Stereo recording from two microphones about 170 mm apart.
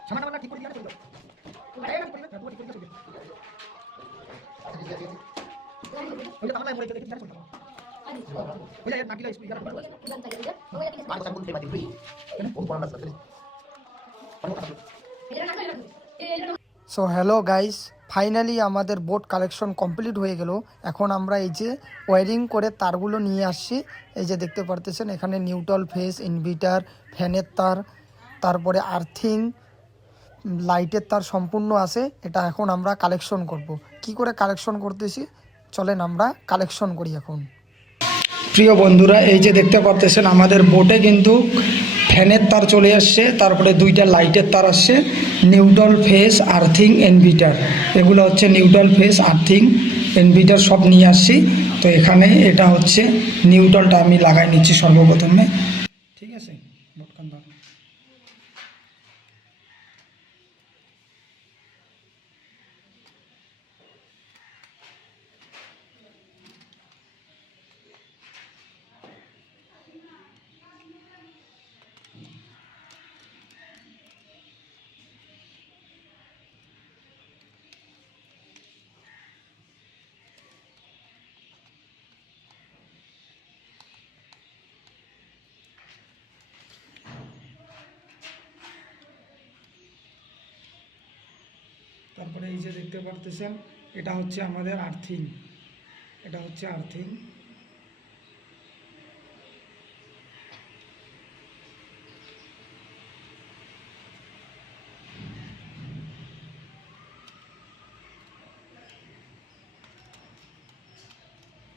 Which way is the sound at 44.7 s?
65° right (ahead or behind).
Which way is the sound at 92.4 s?
90° right.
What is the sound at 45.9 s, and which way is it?
A man's voice, 60° right (ahead or behind).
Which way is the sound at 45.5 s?
75° right (ahead or behind).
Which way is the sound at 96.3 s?
90° right.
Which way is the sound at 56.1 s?
90° right.